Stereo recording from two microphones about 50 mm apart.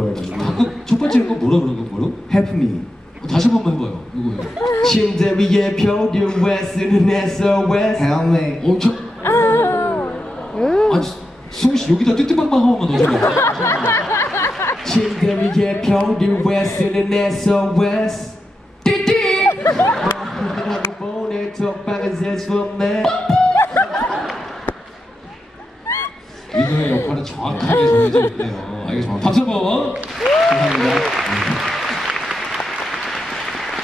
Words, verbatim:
첫 번째는 건 뭐라 그러는 거로? Help me. 다시 한 번만 해봐요. 이거요. 침대 위에 벽을 왜 쓰는 에서 왜? Help me. 어, 저. 아니, 승우 씨 여기다 띠띠빵빵 한 번만 넣어줘요. 침대 위에 벽을 왜 쓰는 에서 왜? 띠띠. 하고 보내 톡방은 세수없네. 리더의 역할은 정확하게 정해져 있네요. 아, 이게 정확. 박수 한번. 감사합니다.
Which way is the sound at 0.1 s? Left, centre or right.
Centre.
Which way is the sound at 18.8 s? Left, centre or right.
Centre.